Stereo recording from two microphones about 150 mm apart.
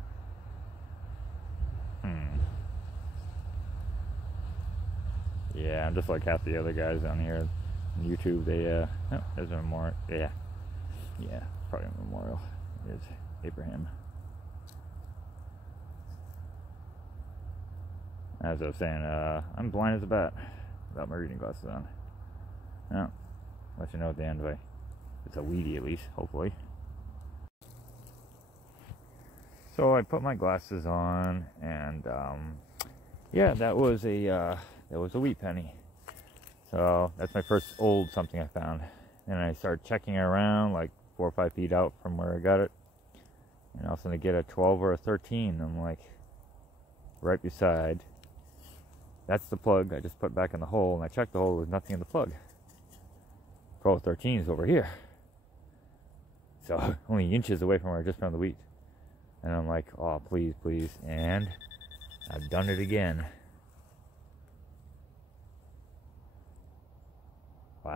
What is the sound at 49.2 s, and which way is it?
Speech, 10° left (ahead or behind).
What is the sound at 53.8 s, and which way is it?
Speech, 15° left (ahead or behind).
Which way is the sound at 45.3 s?
10° left (ahead or behind).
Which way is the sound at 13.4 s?
20° left (ahead or behind).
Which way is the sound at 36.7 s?
15° left (ahead or behind).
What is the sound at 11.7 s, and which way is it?
Speech, 20° left (ahead or behind).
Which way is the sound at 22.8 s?
15° left (ahead or behind).